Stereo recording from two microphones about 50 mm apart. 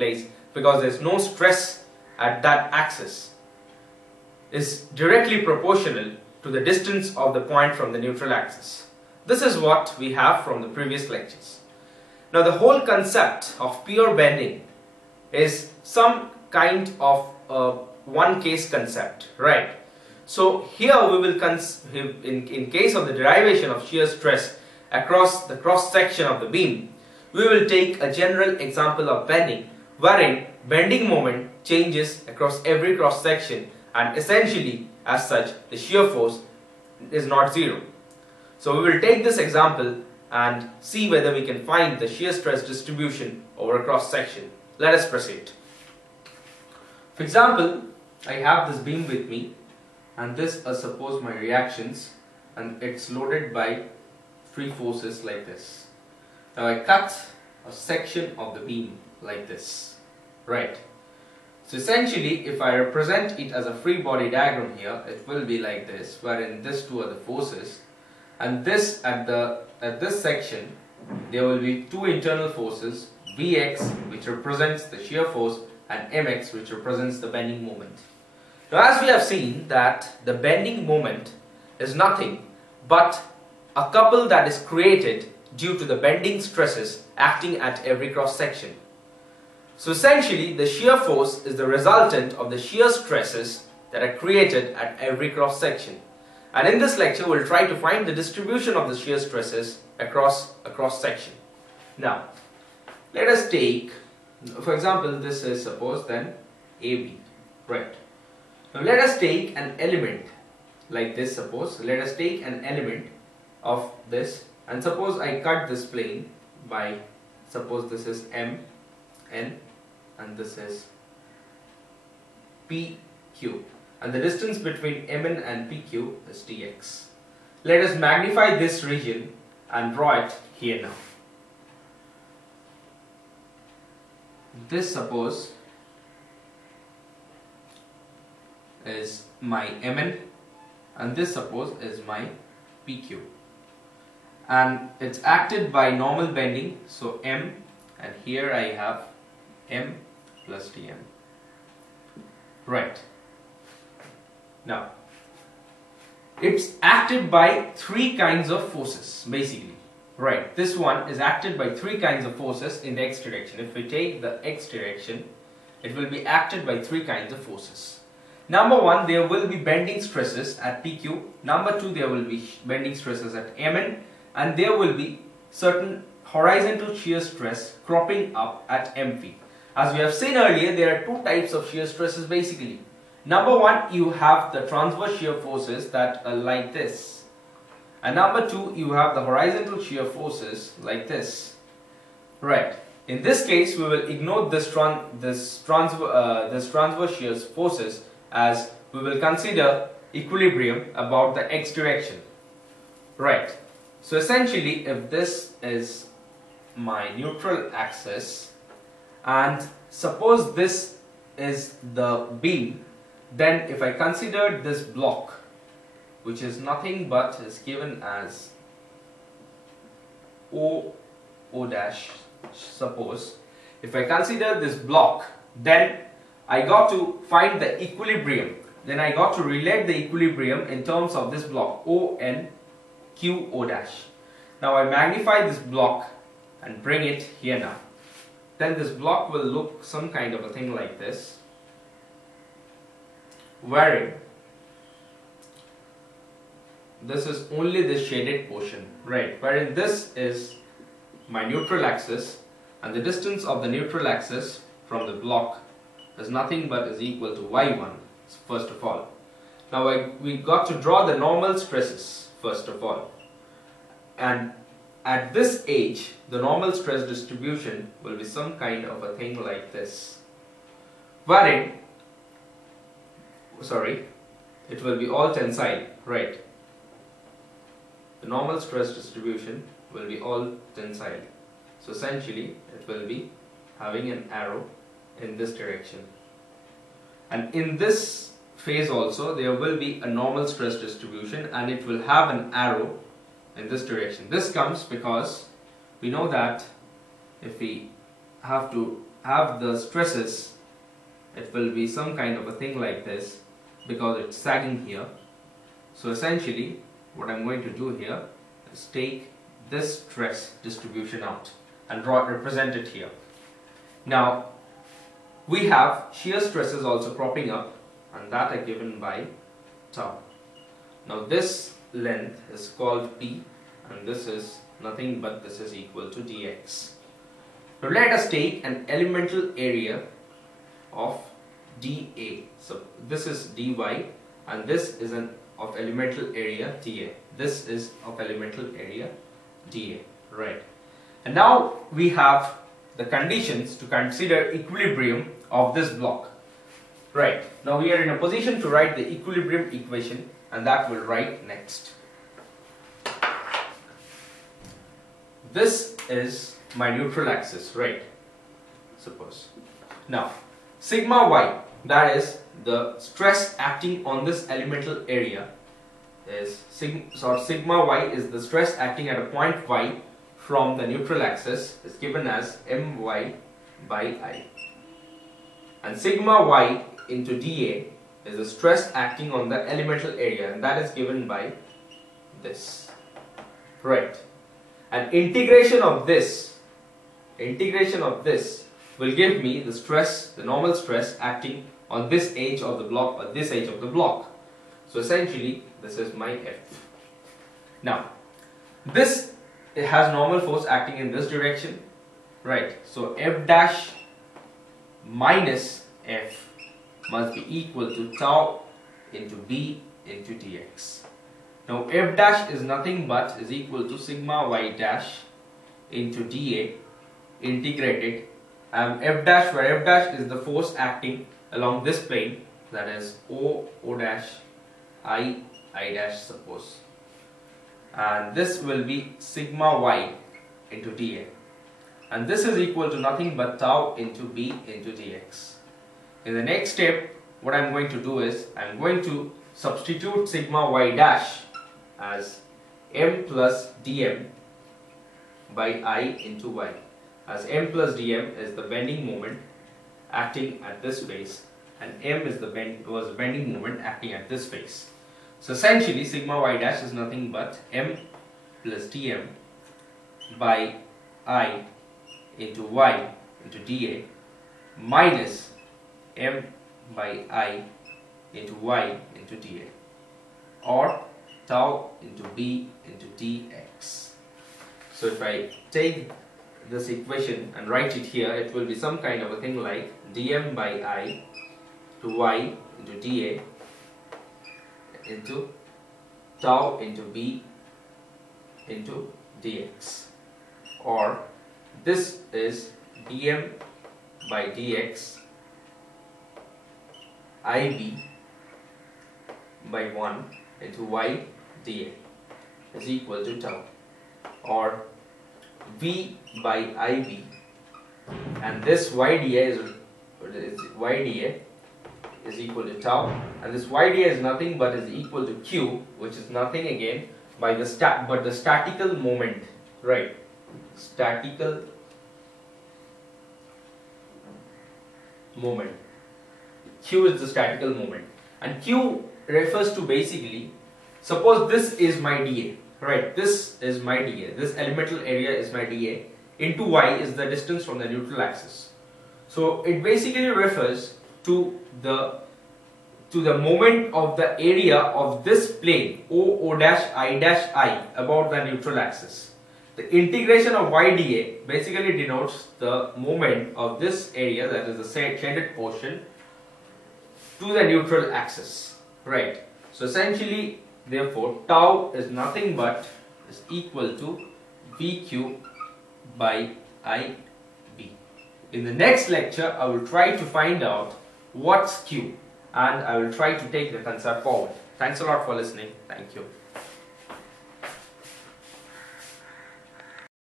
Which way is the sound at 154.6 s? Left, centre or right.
Centre.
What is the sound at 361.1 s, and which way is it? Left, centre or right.
A man's voice, centre.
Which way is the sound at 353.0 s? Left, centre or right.
Centre.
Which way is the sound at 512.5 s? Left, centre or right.
Centre.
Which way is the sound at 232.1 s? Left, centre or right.
Centre.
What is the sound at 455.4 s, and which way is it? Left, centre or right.
Speech, centre.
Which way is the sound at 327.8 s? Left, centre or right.
Centre.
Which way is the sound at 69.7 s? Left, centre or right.
Centre.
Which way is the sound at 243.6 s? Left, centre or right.
Centre.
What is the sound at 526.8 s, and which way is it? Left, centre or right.
Speech, centre.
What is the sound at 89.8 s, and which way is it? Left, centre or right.
Speech, centre.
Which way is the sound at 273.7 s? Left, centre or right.
Centre.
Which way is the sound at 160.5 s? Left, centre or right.
Centre.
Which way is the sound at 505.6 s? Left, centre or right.
Centre.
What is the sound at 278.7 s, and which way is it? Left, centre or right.
Speech, centre.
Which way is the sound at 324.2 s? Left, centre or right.
Centre.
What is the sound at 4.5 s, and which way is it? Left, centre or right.
Speech, centre.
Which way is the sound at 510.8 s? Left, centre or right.
Centre.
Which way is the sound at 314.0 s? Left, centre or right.
Centre.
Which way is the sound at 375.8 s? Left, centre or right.
Centre.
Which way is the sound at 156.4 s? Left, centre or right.
Centre.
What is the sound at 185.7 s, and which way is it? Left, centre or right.
Speech, centre.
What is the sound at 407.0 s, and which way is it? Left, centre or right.
Speech, centre.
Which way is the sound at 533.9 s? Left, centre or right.
Centre.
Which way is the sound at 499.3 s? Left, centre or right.
Centre.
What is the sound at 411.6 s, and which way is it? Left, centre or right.
Speech, centre.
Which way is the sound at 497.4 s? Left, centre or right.
Centre.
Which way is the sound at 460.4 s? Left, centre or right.
Centre.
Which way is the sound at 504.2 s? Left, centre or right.
Centre.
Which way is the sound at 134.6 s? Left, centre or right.
Centre.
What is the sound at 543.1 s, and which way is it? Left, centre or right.
Speech, centre.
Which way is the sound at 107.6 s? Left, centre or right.
Centre.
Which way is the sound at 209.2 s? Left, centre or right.
Centre.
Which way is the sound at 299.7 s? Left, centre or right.
Centre.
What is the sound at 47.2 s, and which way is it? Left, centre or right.
Speech, centre.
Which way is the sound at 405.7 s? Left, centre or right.
Centre.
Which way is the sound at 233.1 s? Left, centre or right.
Centre.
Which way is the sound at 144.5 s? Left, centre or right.
Centre.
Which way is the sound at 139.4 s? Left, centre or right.
Centre.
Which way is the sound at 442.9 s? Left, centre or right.
Centre.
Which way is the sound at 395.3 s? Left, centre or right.
Centre.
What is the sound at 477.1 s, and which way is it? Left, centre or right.
Speech, centre.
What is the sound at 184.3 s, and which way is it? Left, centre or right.
Speech, centre.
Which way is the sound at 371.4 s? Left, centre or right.
Centre.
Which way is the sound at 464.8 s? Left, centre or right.
Centre.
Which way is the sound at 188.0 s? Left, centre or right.
Centre.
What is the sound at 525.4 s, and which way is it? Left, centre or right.
Speech, centre.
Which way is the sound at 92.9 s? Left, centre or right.
Centre.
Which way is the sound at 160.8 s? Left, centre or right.
Centre.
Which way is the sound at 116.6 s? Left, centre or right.
Centre.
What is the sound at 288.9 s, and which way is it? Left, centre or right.
Speech, centre.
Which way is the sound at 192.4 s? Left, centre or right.
Centre.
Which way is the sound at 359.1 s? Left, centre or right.
Centre.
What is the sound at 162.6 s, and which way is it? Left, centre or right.
Speech, centre.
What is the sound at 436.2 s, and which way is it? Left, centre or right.
Speech, centre.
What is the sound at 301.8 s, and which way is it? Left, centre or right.
A man's voice, centre.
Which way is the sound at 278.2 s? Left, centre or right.
Centre.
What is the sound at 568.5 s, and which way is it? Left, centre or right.
Speech, centre.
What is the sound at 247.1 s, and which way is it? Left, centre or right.
A man's voice, centre.